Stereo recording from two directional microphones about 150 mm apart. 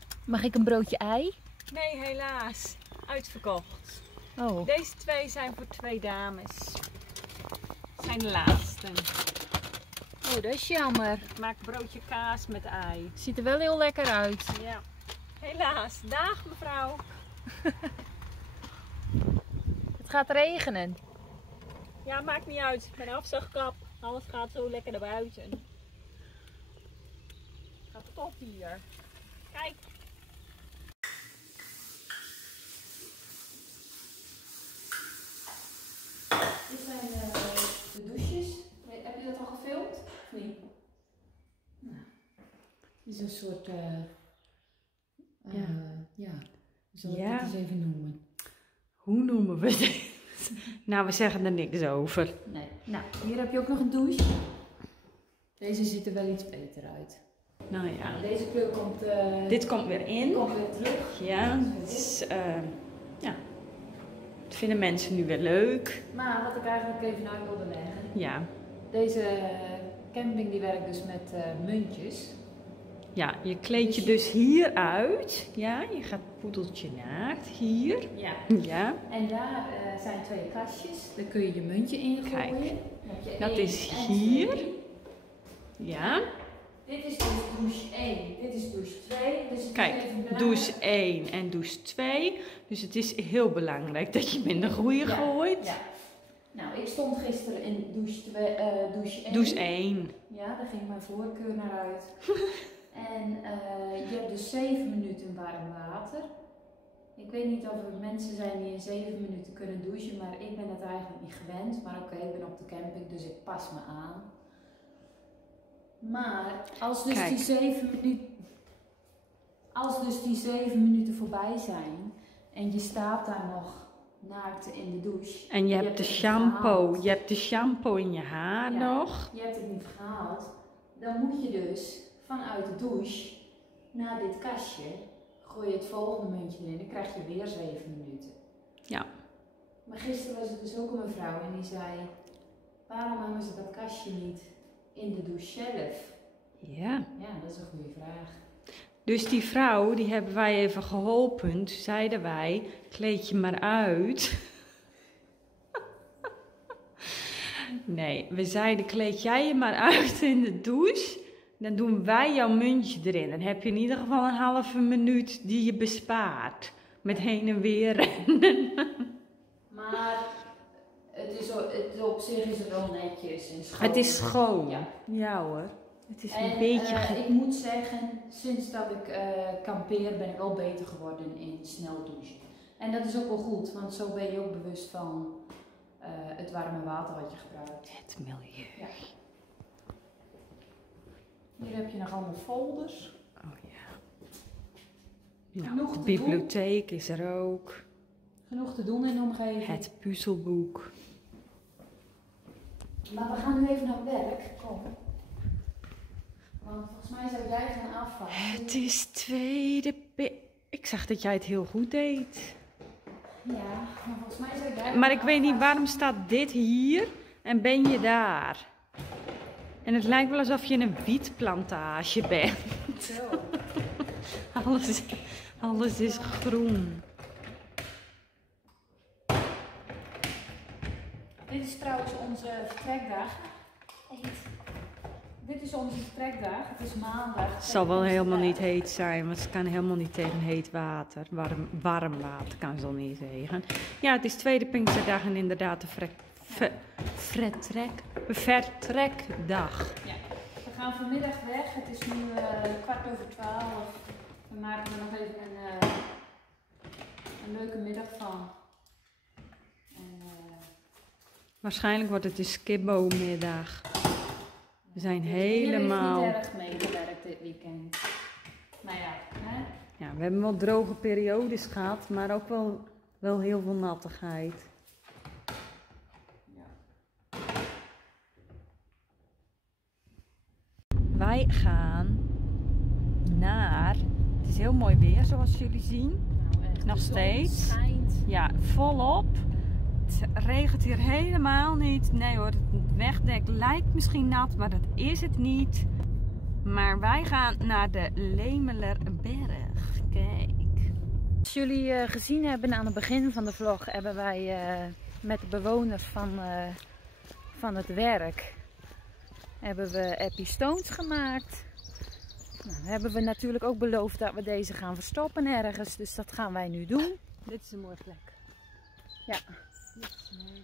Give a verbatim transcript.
Mag ik een broodje ei? Nee, helaas. Uitverkocht. Oh. Deze twee zijn voor twee dames. Dat zijn de laatste. Oh, dat is jammer. Ik maak broodje kaas met ei. Ziet er wel heel lekker uit. Ja. Helaas. Dag mevrouw. Het gaat regenen. Ja, maakt niet uit. Mijn afzagkap. Alles gaat zo lekker naar buiten. Gaat het op hier. Kijk. Dit zijn uh, de douches. Heb je dat al gefilmd? Of niet? Nou, dit is een soort, uh, uh, ja. ja, zal ik ja. het eens even noemen? Hoe noemen we het? Nou, we zeggen er niks over. Nee. Nou, hier heb je ook nog een douche. Deze ziet er wel iets beter uit. Nou ja. Deze kleur komt... Uh, Dit komt weer in. Komt weer terug. Ja, dus, uh, ja. Dat vinden mensen nu weer leuk. Maar wat ik eigenlijk even uit wilde leggen. Ja. Deze camping die werkt dus met uh, muntjes. Ja, je kleed je dus hier uit. Ja, je gaat poedeltje naakt hier. Ja. Ja. En daar uh, zijn twee kastjes. Daar kun je je muntje in gooien. Kijk, je dat is hier. Ja. Dit is dus douche één, dit is douche twee. Dus kijk, douche één en douche twee. Dus het is heel belangrijk dat je hem in de goede ja, gooit. Ja. Nou, ik stond gisteren in douche, twee, uh, douche één. Douche één. Ja, daar ging mijn voorkeur naar uit. En uh, je hebt dus zeven minuten warm water. Ik weet niet of er mensen zijn die in zeven minuten kunnen douchen, maar ik ben het eigenlijk niet gewend. Maar oké, okay, ik ben op de camping, dus ik pas me aan. Maar als dus, die zeven minuten, als dus die zeven minuten voorbij zijn en je staat daar nog naakt in de douche. En je, je hebt, hebt de shampoo, je hebt de shampoo in je haar ja, nog. Je hebt het niet gehaald. Dan moet je dus vanuit de douche naar dit kastje, gooi je het volgende muntje erin, dan krijg je weer zeven minuten. Ja. Maar gisteren was het dus ook een mevrouw en die zei, waarom hangen ze dat kastje niet in de douche zelf? Ja. Ja, dat is een goede vraag. Dus die vrouw, die hebben wij even geholpen. Toen zeiden wij, kleed je maar uit. Nee, we zeiden, kleed jij je maar uit in de douche. Dan doen wij jouw muntje erin. Dan heb je in ieder geval een halve minuut die je bespaart. Met heen en weer rennen. Maar het is, het, op zich is het wel netjes en schoon. Het is schoon. Ja, ja hoor. Het is en, een beetje... Uh, ik moet zeggen, sinds dat ik uh, kampeer ben ik wel beter geworden in snel douchen. En dat is ook wel goed, want zo ben je ook bewust van uh, het warme water wat je gebruikt. Het milieu. Ja. Hier heb je nog allemaal folders. Oh ja. Nou, genoeg de bibliotheek doen. Is er ook. Genoeg te doen in de omgeving. Het puzzelboek. Maar we gaan nu even naar werk. Kom. Want volgens mij zou jij gaan afvallen. Het is tweede... Ik zag dat jij het heel goed deed. Ja, maar volgens mij zou jij... Maar ik weet niet, waarom staat dit hier en ben je daar? En het lijkt wel alsof je een wietplantage bent. Zo. alles, alles is groen. Dit is trouwens onze vertrekdag. Dit is onze vertrekdag. Het is maandag. Het zal wel helemaal niet heet zijn, want ze kan helemaal niet tegen heet water. Warm, warm water kan ze al niet tegen. Ja, het is tweede Pinksterdag en inderdaad de vrek, ver, vertrek, vertrekdag. Ja. We gaan vanmiddag weg. Het is nu uh, kwart over twaalf. We maken er nog even een, uh, een leuke middag van. En, uh, Waarschijnlijk wordt het een skibbo-middag. We zijn helemaal... Hier heeft niet erg meegewerkt dit weekend. Nou ja, hè? Ja, we hebben wel droge periodes gehad, maar ook wel, wel heel veel nattigheid. Ja. Wij gaan naar... Het is heel mooi weer, zoals jullie zien. Nou, echt, nog steeds. Schijnt. Ja, volop. Het regent hier helemaal niet. Nee hoor, het wegdek lijkt misschien nat, maar dat is het niet. Maar wij gaan naar de Lemelerberg. Kijk. Als jullie uh, gezien hebben aan het begin van de vlog, hebben wij uh, met de bewoners van, uh, van het werk hebben we epistones gemaakt. Nou, hebben we natuurlijk ook beloofd dat we deze gaan verstoppen ergens. Dus dat gaan wij nu doen. Dit is een mooie plek. Ja.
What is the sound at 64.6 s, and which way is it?
A woman's voice, 5° left (ahead or behind).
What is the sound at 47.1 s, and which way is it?
Speech, 10° left (ahead or behind).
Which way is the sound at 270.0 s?
Centre (ahead or behind).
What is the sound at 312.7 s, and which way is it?
Speech, 15° left (ahead or behind).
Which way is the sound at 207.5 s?
25° right (ahead or behind).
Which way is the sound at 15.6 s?
10° left (ahead or behind).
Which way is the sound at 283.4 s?
15° right (ahead or behind).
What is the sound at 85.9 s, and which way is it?
A woman's voice, 5° right (ahead or behind).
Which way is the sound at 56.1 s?
90° right.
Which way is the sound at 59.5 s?
Centre (ahead or behind).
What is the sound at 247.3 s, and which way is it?
Speech, centre (ahead or behind).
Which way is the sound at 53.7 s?
25° left (ahead or behind).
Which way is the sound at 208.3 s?
5° right (ahead or behind).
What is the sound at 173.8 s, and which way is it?
A woman's voice, 15° left (ahead or behind).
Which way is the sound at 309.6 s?
10° left (ahead or behind).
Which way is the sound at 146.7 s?
5° right (ahead or behind).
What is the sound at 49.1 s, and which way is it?
A woman's voice, 5° left (ahead or behind).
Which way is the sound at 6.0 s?
10° right (ahead or behind).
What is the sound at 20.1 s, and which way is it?
Speech, 10° right (ahead or behind).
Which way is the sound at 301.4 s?
5° left (ahead or behind).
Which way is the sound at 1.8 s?
Centre (ahead or behind).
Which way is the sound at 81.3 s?
70° left (ahead or behind).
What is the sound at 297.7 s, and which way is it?
Speech, 15° right (ahead or behind).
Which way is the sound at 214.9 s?
5° left (ahead or behind).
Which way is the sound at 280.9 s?
5° right (ahead or behind).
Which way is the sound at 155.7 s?
Centre (ahead or behind).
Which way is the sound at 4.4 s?
Centre (ahead or behind).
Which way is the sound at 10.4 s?
5° left (ahead or behind).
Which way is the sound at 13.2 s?
10° right (ahead or behind).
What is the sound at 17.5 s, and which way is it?
Speech, 10° right (ahead or behind).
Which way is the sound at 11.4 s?
5° left (ahead or behind).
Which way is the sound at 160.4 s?
Centre (ahead or behind).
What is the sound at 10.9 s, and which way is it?
Speech, 15° right (ahead or behind).